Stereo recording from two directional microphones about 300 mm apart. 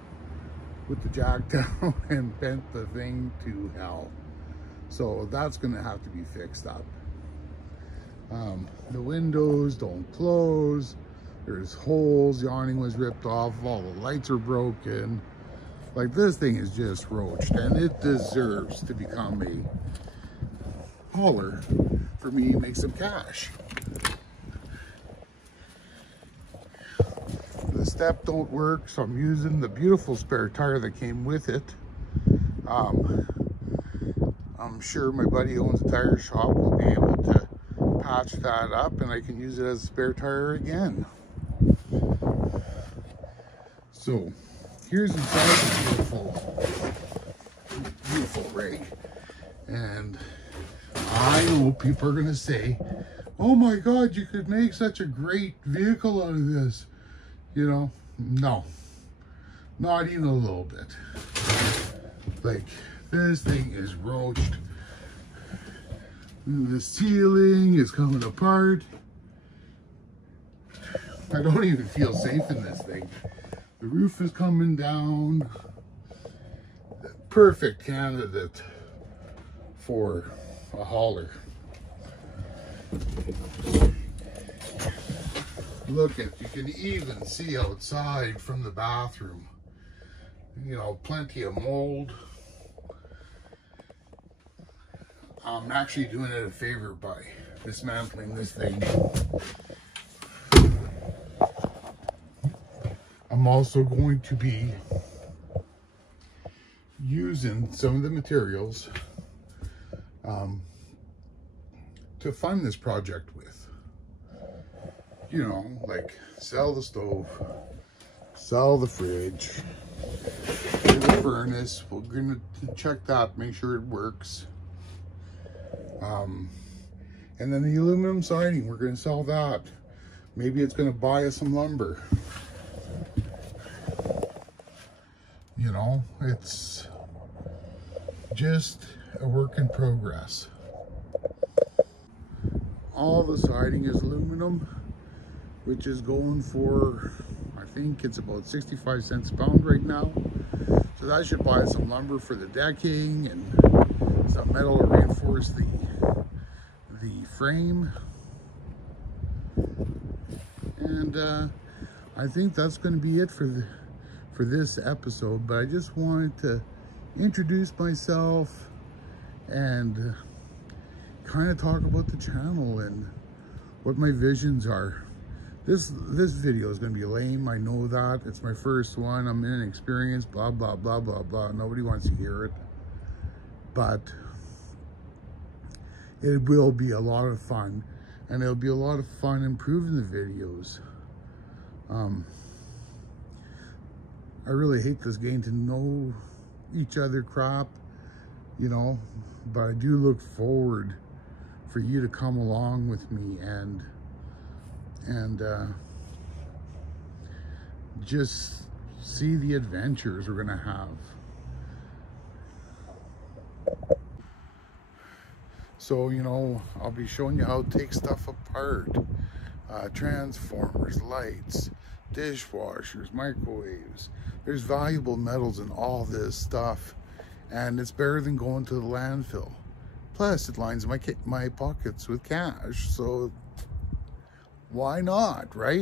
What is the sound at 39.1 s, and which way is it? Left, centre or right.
Speech, centre.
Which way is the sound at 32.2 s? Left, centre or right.
Centre.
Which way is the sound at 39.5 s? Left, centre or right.
Centre.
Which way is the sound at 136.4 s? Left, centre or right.
Centre.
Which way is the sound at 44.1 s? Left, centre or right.
Right.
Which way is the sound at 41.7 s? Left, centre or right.
Centre.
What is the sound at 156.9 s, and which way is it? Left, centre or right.
Speech, centre.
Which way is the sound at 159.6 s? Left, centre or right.
Centre.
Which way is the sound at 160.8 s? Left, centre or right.
Centre.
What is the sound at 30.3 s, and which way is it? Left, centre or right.
Speech, centre.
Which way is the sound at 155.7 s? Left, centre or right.
Centre.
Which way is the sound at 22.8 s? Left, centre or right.
Centre.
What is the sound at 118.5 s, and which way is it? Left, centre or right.
Speech, left.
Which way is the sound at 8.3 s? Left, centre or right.
Centre.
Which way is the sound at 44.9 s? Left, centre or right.
Centre.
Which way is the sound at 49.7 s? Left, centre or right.
Centre.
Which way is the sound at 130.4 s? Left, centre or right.
Centre.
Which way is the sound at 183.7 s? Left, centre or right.
Centre.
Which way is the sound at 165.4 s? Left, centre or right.
Centre.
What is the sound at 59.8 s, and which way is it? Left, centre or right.
Speech, centre.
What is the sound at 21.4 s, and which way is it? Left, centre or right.
Speech, centre.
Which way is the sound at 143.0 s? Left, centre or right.
Centre.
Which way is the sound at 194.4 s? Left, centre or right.
Centre.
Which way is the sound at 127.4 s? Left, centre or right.
Centre.